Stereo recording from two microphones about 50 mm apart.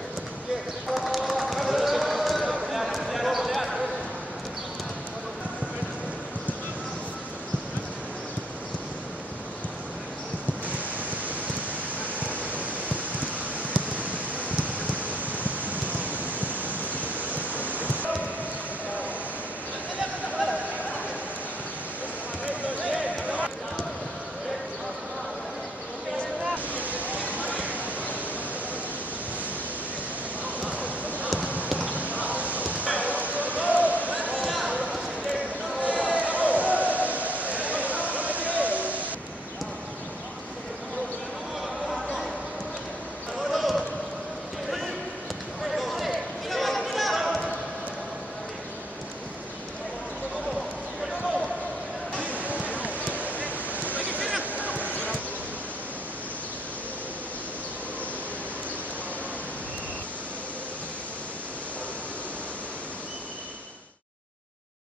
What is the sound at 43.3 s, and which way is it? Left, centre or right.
Basketball bounce, centre.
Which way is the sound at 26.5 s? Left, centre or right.
Right.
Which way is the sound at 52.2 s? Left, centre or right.
Right.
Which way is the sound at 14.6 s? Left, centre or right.
Right.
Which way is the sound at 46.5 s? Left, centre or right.
Centre.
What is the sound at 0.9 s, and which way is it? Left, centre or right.
Basketball bounce, centre.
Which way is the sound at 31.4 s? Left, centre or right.
Right.